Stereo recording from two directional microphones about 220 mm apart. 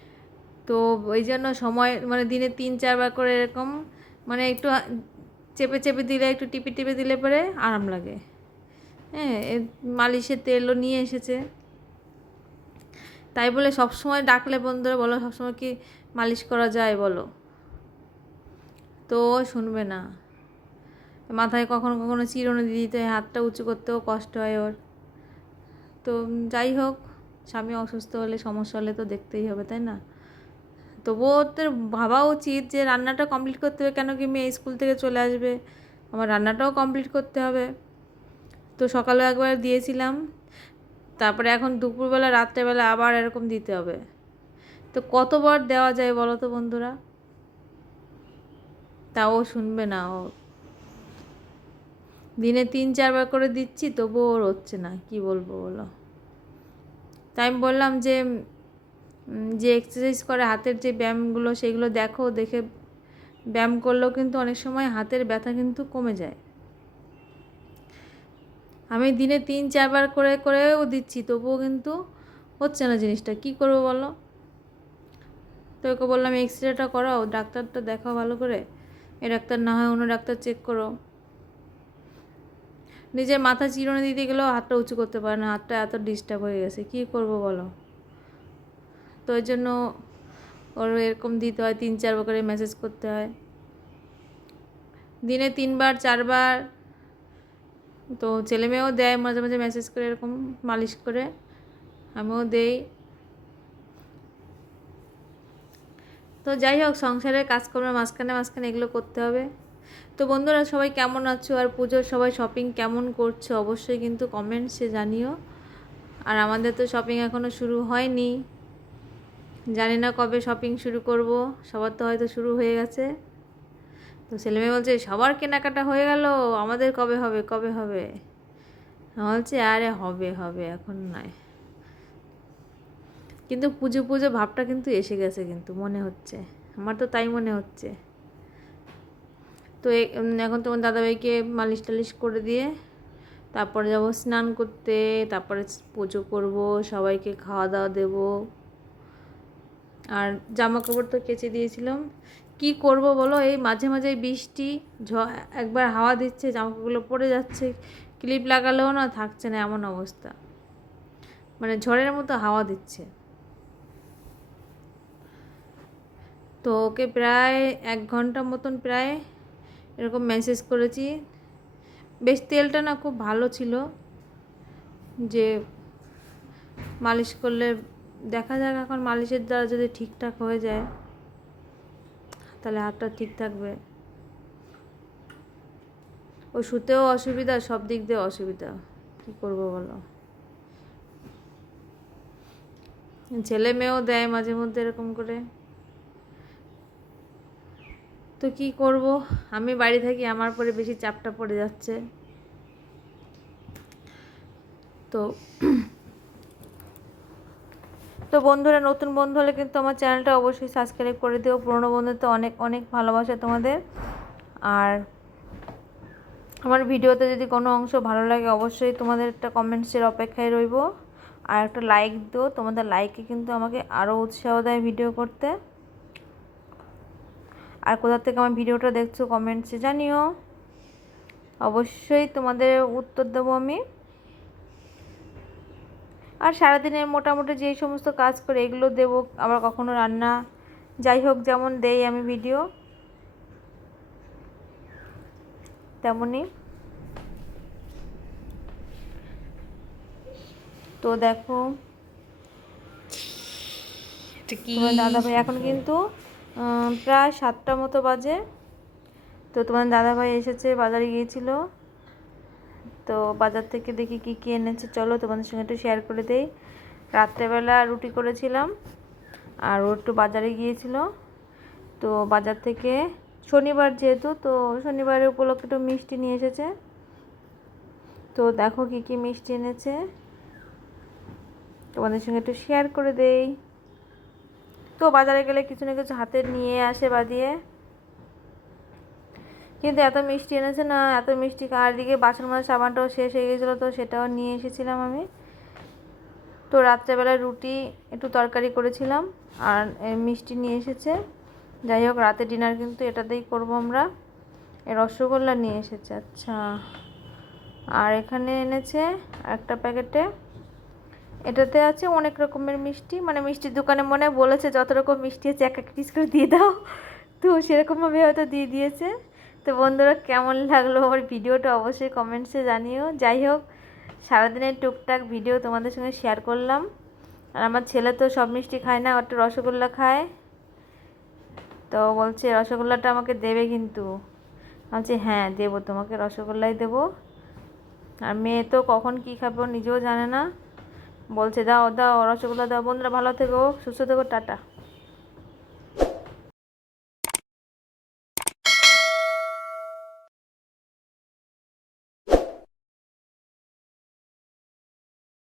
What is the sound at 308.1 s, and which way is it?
A woman's voice, 5° left (ahead or behind).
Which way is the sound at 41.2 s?
Centre (ahead or behind).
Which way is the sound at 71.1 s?
Centre (ahead or behind).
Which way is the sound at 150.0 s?
Centre (ahead or behind).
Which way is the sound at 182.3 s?
Centre (ahead or behind).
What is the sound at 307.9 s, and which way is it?
A woman's voice, 10° left (ahead or behind).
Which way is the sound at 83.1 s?
Centre (ahead or behind).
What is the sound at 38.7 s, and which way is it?
A woman's voice, centre (ahead or behind).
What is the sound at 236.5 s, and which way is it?
A woman's voice, 5° left (ahead or behind).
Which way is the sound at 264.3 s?
10° right (ahead or behind).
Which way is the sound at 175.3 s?
Centre (ahead or behind).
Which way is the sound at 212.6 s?
5° right (ahead or behind).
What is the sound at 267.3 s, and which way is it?
Speech, 30° left (ahead or behind).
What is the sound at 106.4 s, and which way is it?
A woman's voice, 5° left (ahead or behind).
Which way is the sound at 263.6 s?
30° left (ahead or behind).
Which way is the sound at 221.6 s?
Centre (ahead or behind).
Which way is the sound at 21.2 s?
Centre (ahead or behind).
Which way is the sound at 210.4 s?
30° left (ahead or behind).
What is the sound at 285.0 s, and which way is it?
A woman's voice, 10° left (ahead or behind).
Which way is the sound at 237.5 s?
5° left (ahead or behind).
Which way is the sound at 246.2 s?
10° right (ahead or behind).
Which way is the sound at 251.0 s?
10° left (ahead or behind).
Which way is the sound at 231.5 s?
5° left (ahead or behind).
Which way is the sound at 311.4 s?
5° left (ahead or behind).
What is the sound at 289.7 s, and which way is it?
A woman's voice, 10° left (ahead or behind).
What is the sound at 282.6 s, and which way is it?
Speech, 10° left (ahead or behind).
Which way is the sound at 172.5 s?
Centre (ahead or behind).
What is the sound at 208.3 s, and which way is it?
A woman's voice, 5° left (ahead or behind).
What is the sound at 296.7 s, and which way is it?
A woman's voice, 5° left (ahead or behind).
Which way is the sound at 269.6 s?
30° left (ahead or behind).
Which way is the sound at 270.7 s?
10° left (ahead or behind).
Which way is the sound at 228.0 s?
5° left (ahead or behind).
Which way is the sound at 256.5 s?
5° left (ahead or behind).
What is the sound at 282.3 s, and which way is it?
A woman's voice, 30° left (ahead or behind).